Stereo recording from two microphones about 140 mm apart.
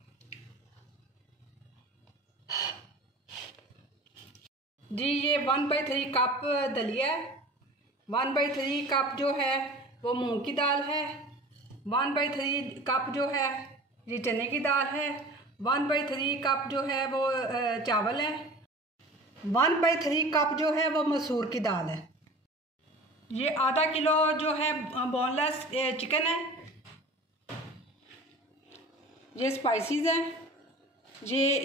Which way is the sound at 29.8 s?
50° left (ahead or behind).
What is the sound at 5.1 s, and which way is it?
A man's voice, 40° left (ahead or behind).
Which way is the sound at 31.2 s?
50° left (ahead or behind).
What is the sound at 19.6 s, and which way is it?
A man's voice, 25° left (ahead or behind).